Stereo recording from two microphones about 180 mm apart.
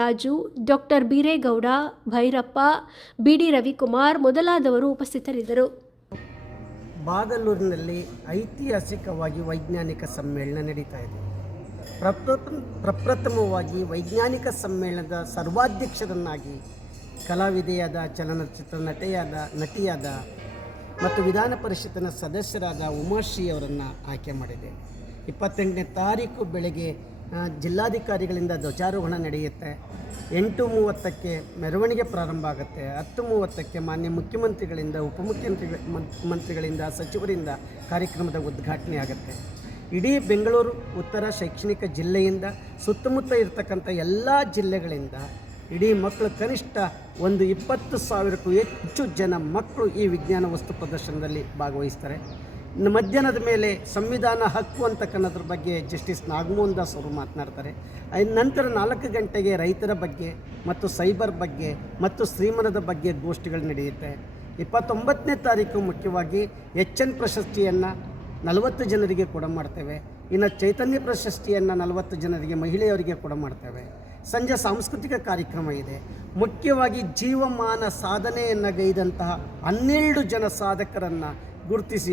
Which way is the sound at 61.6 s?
15° left (ahead or behind).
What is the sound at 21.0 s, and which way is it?
Speech, 20° left (ahead or behind).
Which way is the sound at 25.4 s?
35° left (ahead or behind).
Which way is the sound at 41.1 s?
10° left (ahead or behind).